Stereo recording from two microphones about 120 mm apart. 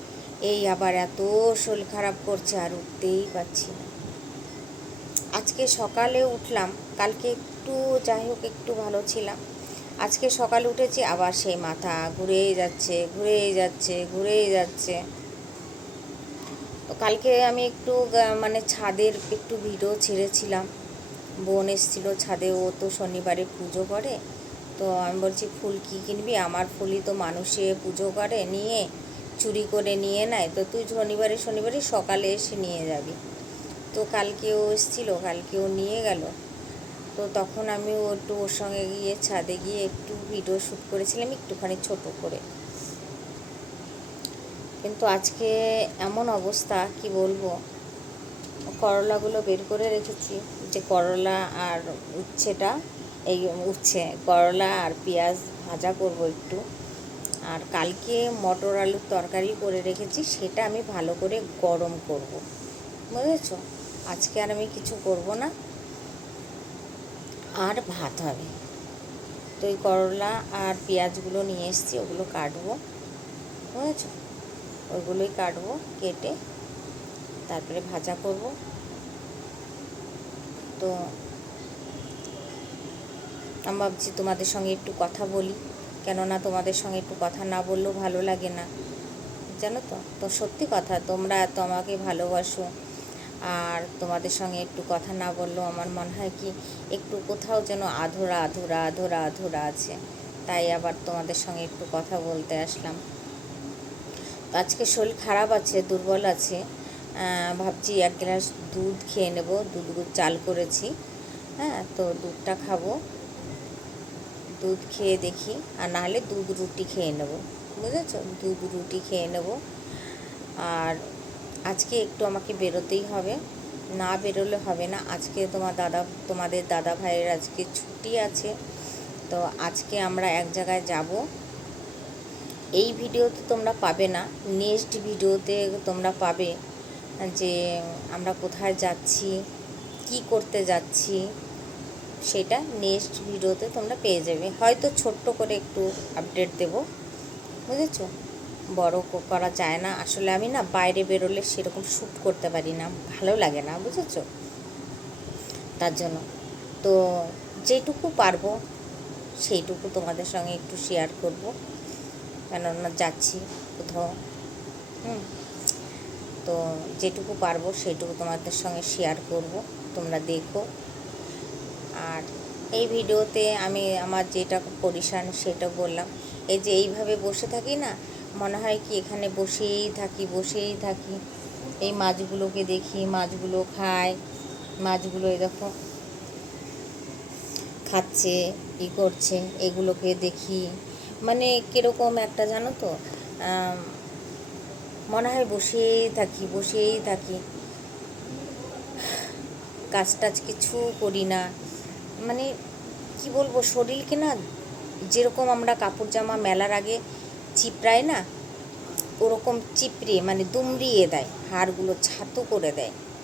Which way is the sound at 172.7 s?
5° left (ahead or behind).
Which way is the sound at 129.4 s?
10° left (ahead or behind).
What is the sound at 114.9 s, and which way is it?
Speech, 10° left (ahead or behind).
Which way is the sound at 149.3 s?
5° left (ahead or behind).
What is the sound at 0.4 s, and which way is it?
Speech, 5° left (ahead or behind).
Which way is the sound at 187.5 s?
75° left (ahead or behind).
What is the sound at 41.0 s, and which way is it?
A woman's voice, 10° left (ahead or behind).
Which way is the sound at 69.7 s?
10° left (ahead or behind).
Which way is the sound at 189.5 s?
90° left.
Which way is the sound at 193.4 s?
20° left (ahead or behind).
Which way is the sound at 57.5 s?
10° left (ahead or behind).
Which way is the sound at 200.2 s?
10° left (ahead or behind).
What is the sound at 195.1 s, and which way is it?
Speech, 15° left (ahead or behind).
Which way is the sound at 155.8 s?
5° left (ahead or behind).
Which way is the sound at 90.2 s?
5° left (ahead or behind).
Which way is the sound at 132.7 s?
5° left (ahead or behind).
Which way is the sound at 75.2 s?
15° left (ahead or behind).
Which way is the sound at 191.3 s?
65° left (ahead or behind).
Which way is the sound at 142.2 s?
10° left (ahead or behind).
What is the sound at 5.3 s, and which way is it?
A woman's voice, 10° left (ahead or behind).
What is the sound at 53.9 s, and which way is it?
A woman's voice, 10° left (ahead or behind).